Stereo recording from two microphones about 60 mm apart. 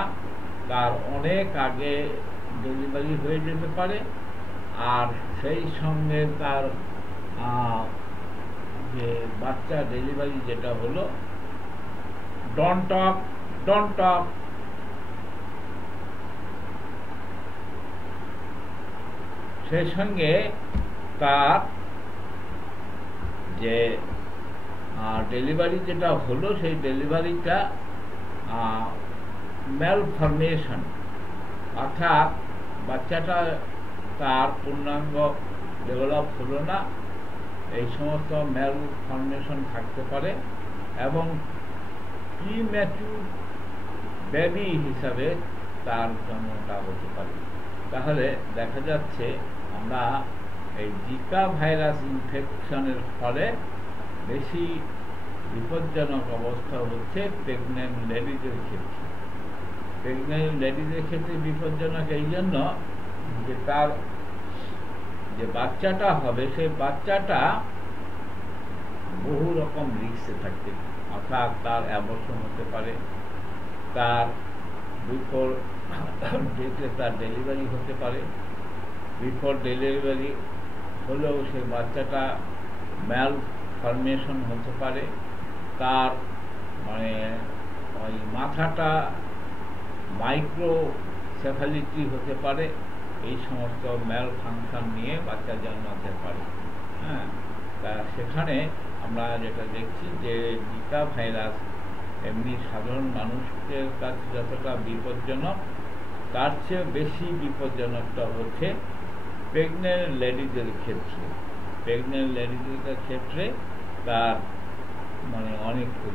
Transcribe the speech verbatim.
তার অনেক আগে ডেলিভারি হয়ে যেতে পারে, আর সেই সঙ্গে তার যে বাচ্চা ডেলিভারি যেটা হলো, ডোন্ট টক ডোন্ট টক সেই সঙ্গে তার যে ডেলিভারি যেটা হলো সেই ডেলিভারিটা ম্যালফরমেশন, অর্থাৎ বাচ্চাটা তার পূর্ণাঙ্গ ডেভেলপ হলো না, এই সমস্ত ম্যালফরমেশন থাকতে পারে। এবং প্রিম্যাচুর বেবি হিসাবে তার জন্মটা হতে পারে। তাহলে দেখা যাচ্ছে আমরা এই জিকা ভাইরাস ইনফেকশনের ফলে বেশি বিপজ্জনক অবস্থা হচ্ছে প্রেগনেন্ট লেডিজের ক্ষেত্রে। প্রেগনেন্ট লেডিজের ক্ষেত্রে বিপজ্জনক এই জন্য যে তার যে বাচ্চাটা হবে সেই বাচ্চাটা বহু রকম রিস্কে থাকতে, অর্থাৎ তার অ্যাবর্শন হতে পারে, তার বিফোর ডেটে তার ডেলিভারি হতে পারে, বিফোর ডেলিভারি হলেও সেই বাচ্চাটা ম্যালফরমেশন হতে পারে, তার মানে ওই মাথাটা মাইক্রোসেফালিটি হতে পারে, এই সমস্ত ম্যাল ফাংশন নিয়ে বাচ্চা জন্মাতে পারে। হ্যাঁ, তা সেখানে আমরা যেটা দেখছি যে জিকা ভাইরাস এমনি সাধারণ মানুষের কাছে যতটা বিপজ্জনক, তার চেয়ে বেশি বিপজ্জনকটা হচ্ছে প্রেগনেন্ট লেডিজের ক্ষেত্রে। প্রেগনেন্ট লেডিজের ক্ষেত্রে তার মানে অনেক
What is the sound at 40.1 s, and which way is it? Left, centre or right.
A man's voice, centre.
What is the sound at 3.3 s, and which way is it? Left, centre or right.
Speech, centre.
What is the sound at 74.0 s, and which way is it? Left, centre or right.
Speech, centre.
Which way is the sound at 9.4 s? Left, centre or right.
Centre.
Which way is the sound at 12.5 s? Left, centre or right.
Centre.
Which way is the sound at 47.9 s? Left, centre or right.
Centre.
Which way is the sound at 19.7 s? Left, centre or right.
Centre.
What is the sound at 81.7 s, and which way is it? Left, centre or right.
Speech, centre.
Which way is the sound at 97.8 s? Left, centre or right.
Centre.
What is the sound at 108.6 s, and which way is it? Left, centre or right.
Speech, centre.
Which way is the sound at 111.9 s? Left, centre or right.
Centre.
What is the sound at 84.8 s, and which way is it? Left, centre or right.
Speech, centre.